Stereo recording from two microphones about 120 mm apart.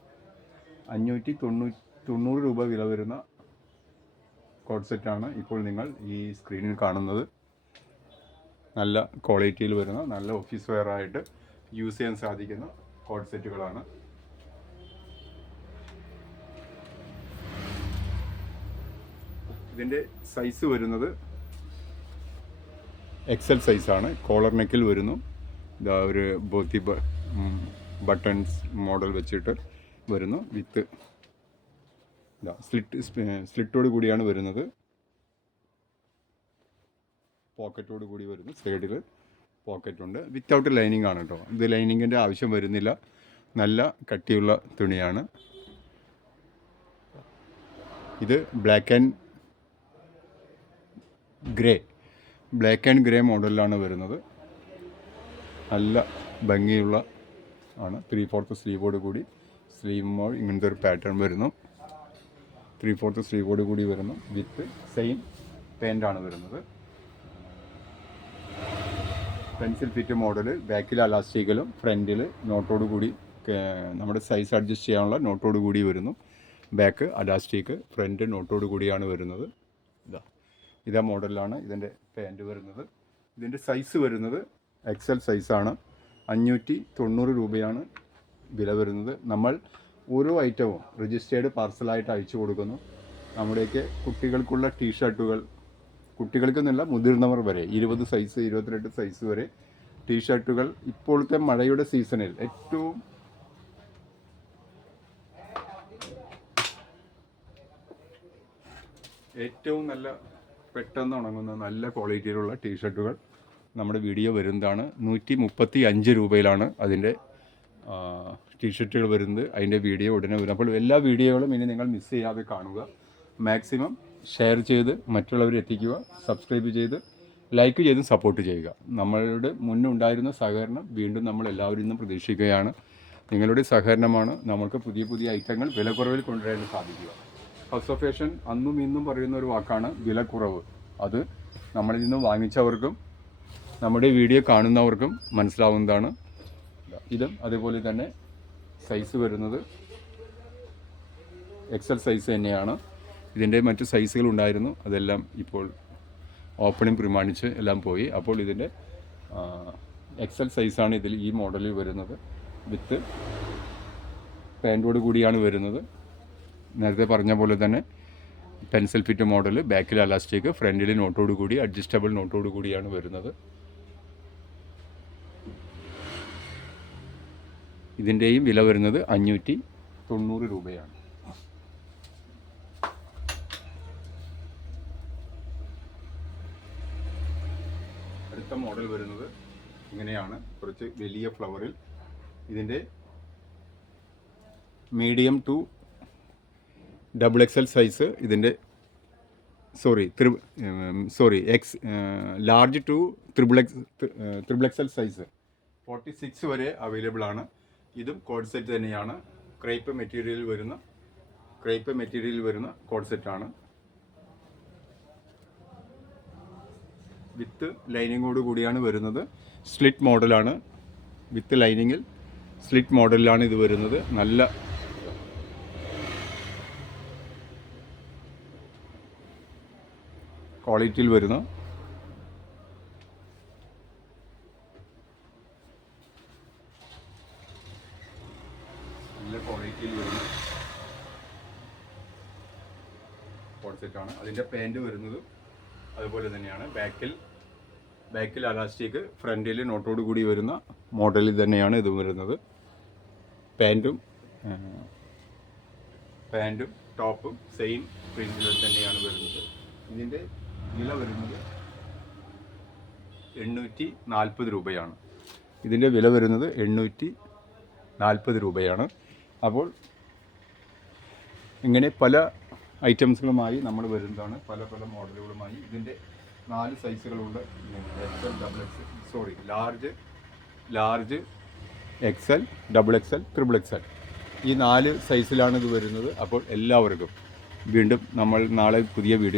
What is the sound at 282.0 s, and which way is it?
Speech, 75° left (ahead or behind).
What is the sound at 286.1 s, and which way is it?
Speech, 75° left (ahead or behind).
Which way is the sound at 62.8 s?
90° left.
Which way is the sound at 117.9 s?
70° left (ahead or behind).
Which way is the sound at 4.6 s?
20° left (ahead or behind).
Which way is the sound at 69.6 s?
15° left (ahead or behind).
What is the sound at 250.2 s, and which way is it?
Speech, 45° left (ahead or behind).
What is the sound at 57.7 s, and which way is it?
Speech, 80° left.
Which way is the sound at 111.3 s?
25° left (ahead or behind).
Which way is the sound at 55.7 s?
80° left.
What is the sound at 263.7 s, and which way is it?
Speech, 10° left (ahead or behind).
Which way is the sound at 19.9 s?
15° left (ahead or behind).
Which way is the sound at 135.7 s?
15° left (ahead or behind).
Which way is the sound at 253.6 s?
65° left (ahead or behind).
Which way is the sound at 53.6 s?
90° left.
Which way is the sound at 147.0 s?
45° left (ahead or behind).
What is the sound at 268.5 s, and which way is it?
Speech, 50° left (ahead or behind).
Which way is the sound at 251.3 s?
90° left.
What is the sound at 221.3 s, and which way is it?
Speech, 90° left.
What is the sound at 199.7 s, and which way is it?
A man's voice, 90° left.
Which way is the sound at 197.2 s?
90° left.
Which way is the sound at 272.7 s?
90° left.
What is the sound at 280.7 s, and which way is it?
Speech, centre (ahead or behind).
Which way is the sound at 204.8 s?
35° left (ahead or behind).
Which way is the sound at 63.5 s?
50° left (ahead or behind).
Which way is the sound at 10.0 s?
35° left (ahead or behind).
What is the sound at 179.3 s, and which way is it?
Speech, 90° left.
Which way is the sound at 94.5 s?
40° left (ahead or behind).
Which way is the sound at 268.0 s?
15° left (ahead or behind).